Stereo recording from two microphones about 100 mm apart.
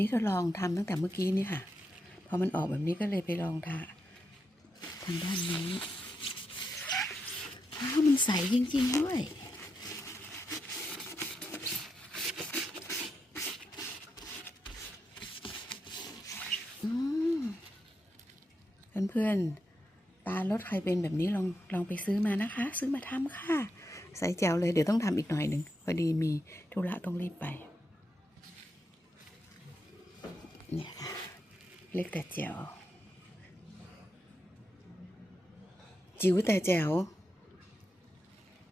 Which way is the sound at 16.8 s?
40° left (ahead or behind).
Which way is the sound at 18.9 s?
20° left (ahead or behind).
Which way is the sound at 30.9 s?
40° left (ahead or behind).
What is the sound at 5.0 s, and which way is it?
Speech, 55° left (ahead or behind).